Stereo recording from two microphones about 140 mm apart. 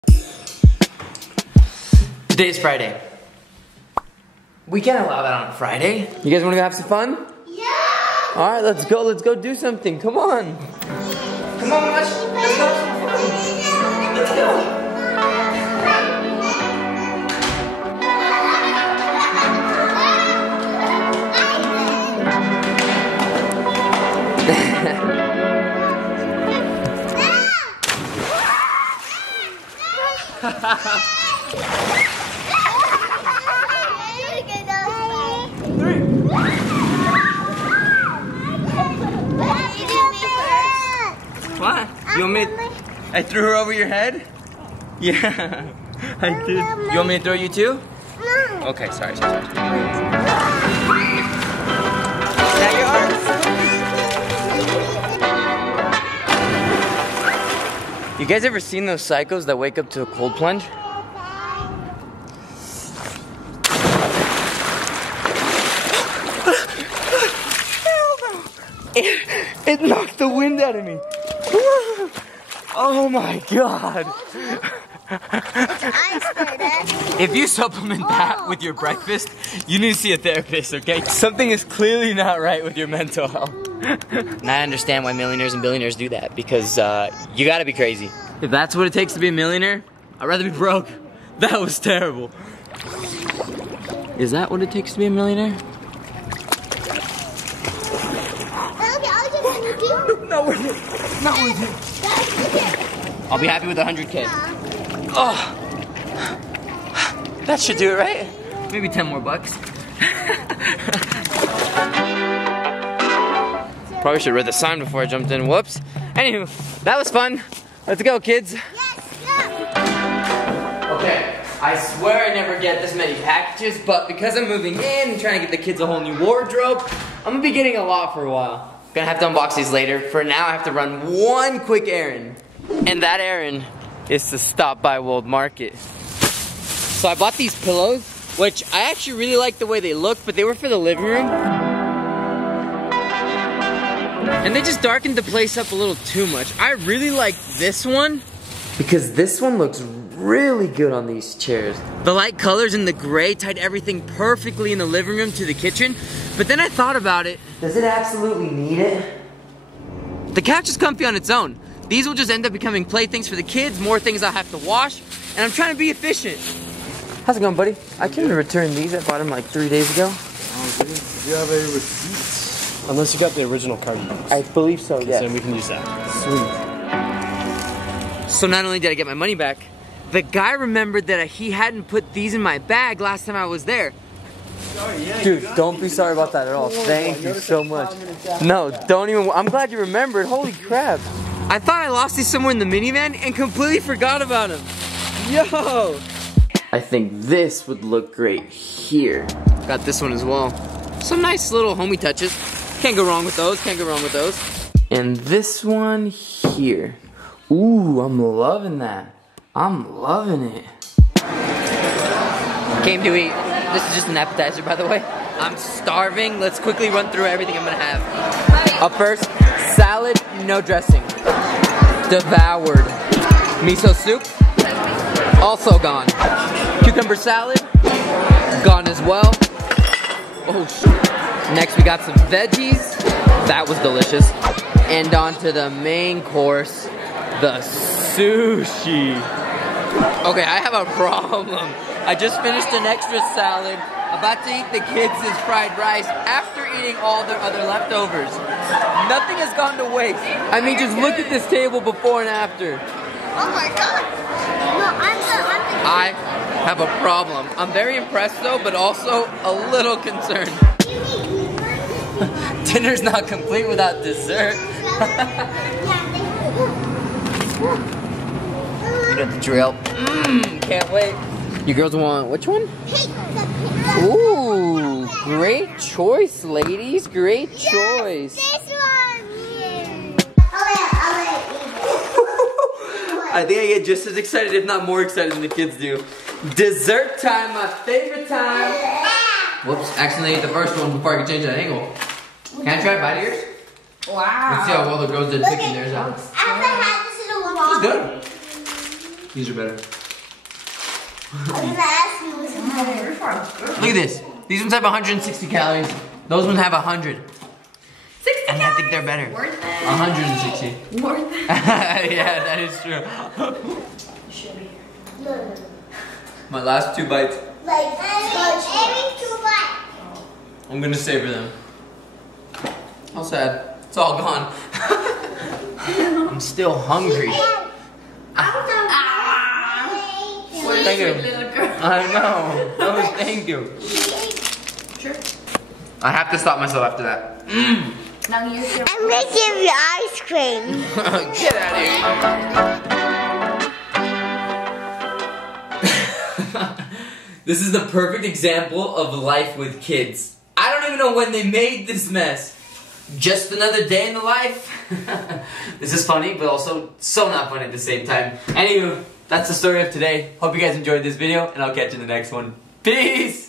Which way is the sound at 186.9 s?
15° left (ahead or behind).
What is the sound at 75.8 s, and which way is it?
Speech, 15° left (ahead or behind).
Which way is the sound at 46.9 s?
5° right (ahead or behind).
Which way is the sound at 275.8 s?
5° right (ahead or behind).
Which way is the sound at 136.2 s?
5° left (ahead or behind).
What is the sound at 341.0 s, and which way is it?
Speech, 5° right (ahead or behind).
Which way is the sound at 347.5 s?
Centre (ahead or behind).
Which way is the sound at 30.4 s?
Centre (ahead or behind).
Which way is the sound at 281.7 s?
5° right (ahead or behind).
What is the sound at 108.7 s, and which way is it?
Speech, 10° left (ahead or behind).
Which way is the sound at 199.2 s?
Centre (ahead or behind).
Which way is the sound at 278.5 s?
15° left (ahead or behind).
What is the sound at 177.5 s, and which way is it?
Music, 20° right (ahead or behind).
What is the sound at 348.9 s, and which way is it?
Speech, centre (ahead or behind).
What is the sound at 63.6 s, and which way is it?
Boat, centre (ahead or behind).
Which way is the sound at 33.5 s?
15° left (ahead or behind).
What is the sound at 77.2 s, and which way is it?
A man's voice, centre (ahead or behind).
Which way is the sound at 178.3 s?
5° right (ahead or behind).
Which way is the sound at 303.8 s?
5° left (ahead or behind).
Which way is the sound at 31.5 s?
Centre (ahead or behind).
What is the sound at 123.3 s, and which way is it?
Speech, 5° left (ahead or behind).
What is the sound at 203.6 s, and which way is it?
Speech, 5° right (ahead or behind).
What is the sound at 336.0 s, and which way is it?
A man's voice, centre (ahead or behind).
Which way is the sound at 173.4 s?
35° left (ahead or behind).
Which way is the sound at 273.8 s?
15° right (ahead or behind).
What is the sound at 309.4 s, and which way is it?
A man's voice, 5° right (ahead or behind).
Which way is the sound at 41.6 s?
10° left (ahead or behind).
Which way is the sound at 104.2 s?
30° left (ahead or behind).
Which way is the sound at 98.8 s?
25° left (ahead or behind).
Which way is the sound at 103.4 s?
5° left (ahead or behind).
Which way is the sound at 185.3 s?
25° left (ahead or behind).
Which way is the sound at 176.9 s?
Centre (ahead or behind).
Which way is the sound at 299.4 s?
5° right (ahead or behind).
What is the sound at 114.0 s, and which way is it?
Speech, centre (ahead or behind).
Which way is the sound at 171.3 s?
15° left (ahead or behind).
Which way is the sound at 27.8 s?
Centre (ahead or behind).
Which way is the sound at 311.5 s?
5° left (ahead or behind).